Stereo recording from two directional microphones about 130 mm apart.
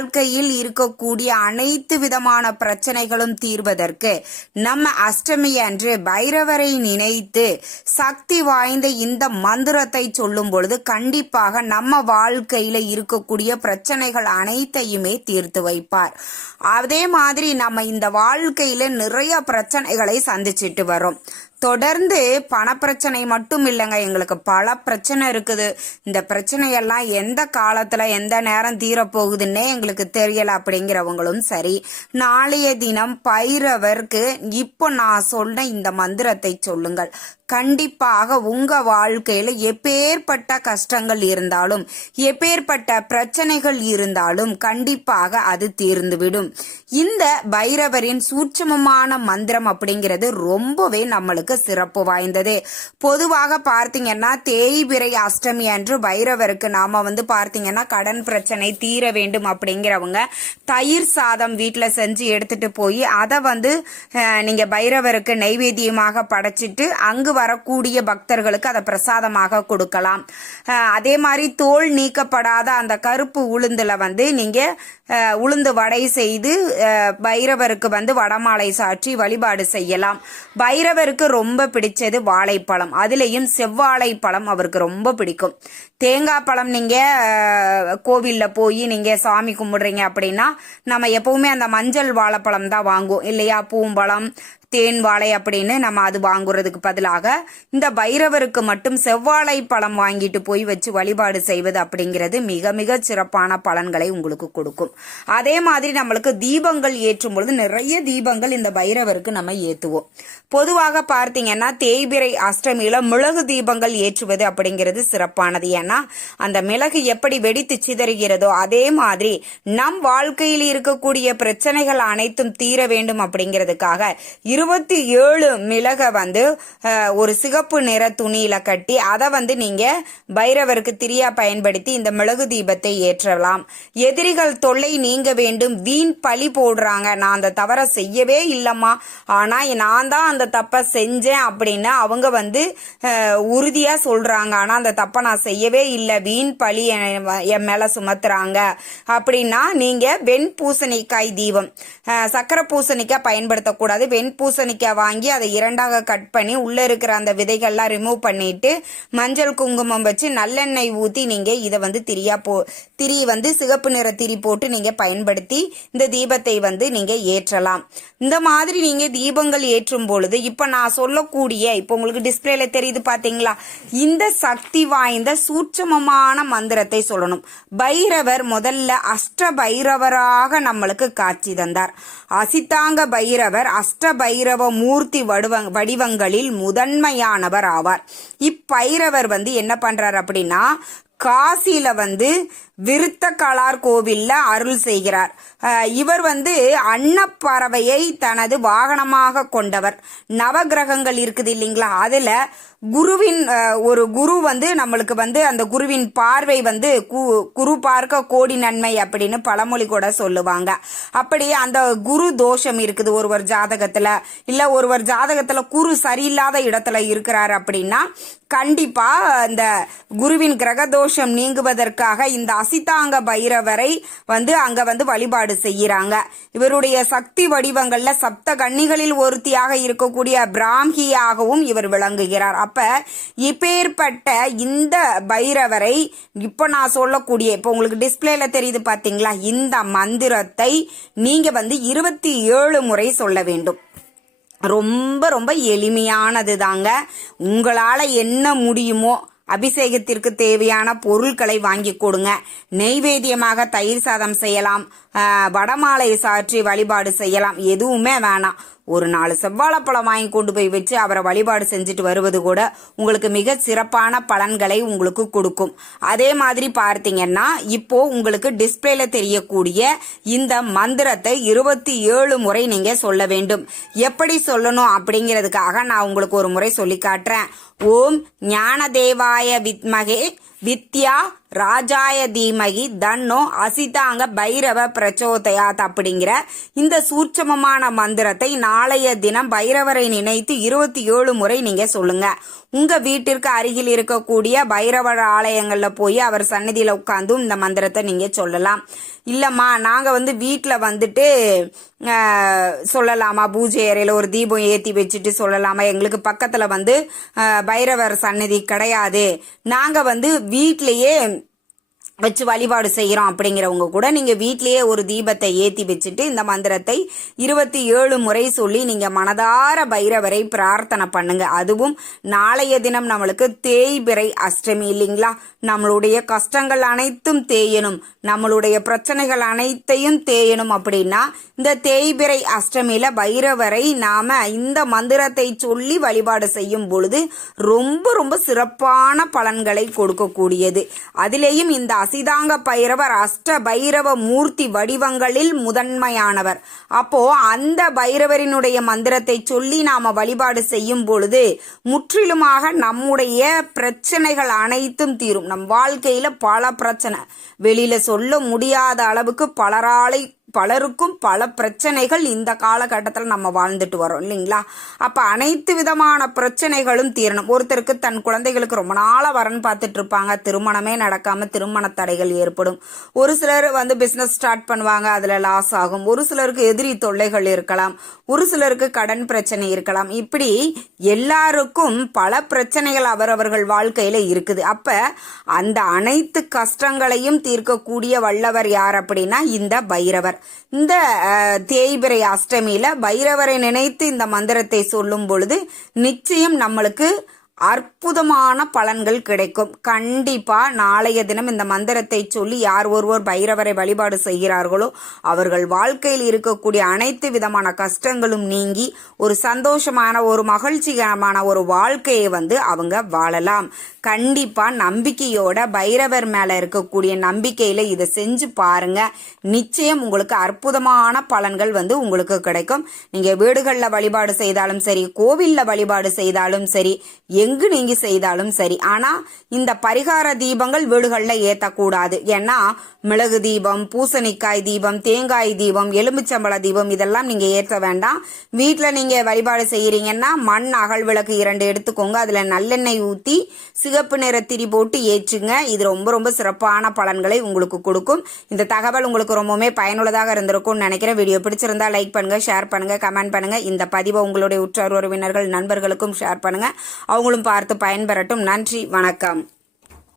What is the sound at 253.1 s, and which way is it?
A woman's voice, 10° left (ahead or behind).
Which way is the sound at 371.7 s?
20° right (ahead or behind).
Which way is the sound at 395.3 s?
25° right (ahead or behind).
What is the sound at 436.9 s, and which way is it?
A woman's voice, 25° right (ahead or behind).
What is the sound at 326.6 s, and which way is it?
A woman's voice, 10° right (ahead or behind).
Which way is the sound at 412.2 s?
15° right (ahead or behind).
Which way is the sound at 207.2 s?
5° left (ahead or behind).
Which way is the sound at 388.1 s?
25° right (ahead or behind).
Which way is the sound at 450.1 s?
25° right (ahead or behind).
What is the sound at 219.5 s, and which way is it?
Speech, 10° right (ahead or behind).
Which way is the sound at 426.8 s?
5° right (ahead or behind).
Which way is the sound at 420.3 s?
25° right (ahead or behind).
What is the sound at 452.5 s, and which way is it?
Speech, 20° right (ahead or behind).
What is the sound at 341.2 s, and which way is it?
A woman's voice, 10° right (ahead or behind).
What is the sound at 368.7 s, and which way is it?
A woman's voice, 5° right (ahead or behind).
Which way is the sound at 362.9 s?
15° right (ahead or behind).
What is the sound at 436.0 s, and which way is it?
A woman's voice, 25° right (ahead or behind).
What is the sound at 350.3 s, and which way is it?
A woman's voice, 20° right (ahead or behind).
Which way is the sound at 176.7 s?
10° left (ahead or behind).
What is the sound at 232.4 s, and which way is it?
A woman's voice, 5° right (ahead or behind).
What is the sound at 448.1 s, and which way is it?
A woman's voice, 25° right (ahead or behind).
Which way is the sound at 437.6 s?
20° right (ahead or behind).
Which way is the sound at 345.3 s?
5° left (ahead or behind).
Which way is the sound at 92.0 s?
20° left (ahead or behind).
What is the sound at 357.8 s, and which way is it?
Speech, centre (ahead or behind).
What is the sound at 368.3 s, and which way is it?
A woman's voice, 20° right (ahead or behind).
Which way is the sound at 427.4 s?
30° right (ahead or behind).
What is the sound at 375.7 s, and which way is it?
Speech, centre (ahead or behind).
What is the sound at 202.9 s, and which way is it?
A woman's voice, centre (ahead or behind).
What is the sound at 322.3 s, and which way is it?
Speech, centre (ahead or behind).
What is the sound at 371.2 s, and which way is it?
A woman's voice, 20° right (ahead or behind).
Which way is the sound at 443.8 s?
25° right (ahead or behind).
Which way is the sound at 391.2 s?
20° right (ahead or behind).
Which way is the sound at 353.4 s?
20° right (ahead or behind).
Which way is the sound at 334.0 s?
20° right (ahead or behind).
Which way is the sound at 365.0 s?
20° right (ahead or behind).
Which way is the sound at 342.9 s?
5° left (ahead or behind).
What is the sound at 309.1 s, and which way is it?
A woman's voice, 5° left (ahead or behind).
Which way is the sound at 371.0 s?
5° right (ahead or behind).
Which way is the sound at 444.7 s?
Centre (ahead or behind).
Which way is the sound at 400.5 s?
25° right (ahead or behind).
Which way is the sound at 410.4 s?
20° right (ahead or behind).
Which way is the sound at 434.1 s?
20° right (ahead or behind).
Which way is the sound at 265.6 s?
10° left (ahead or behind).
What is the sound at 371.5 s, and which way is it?
Speech, 5° right (ahead or behind).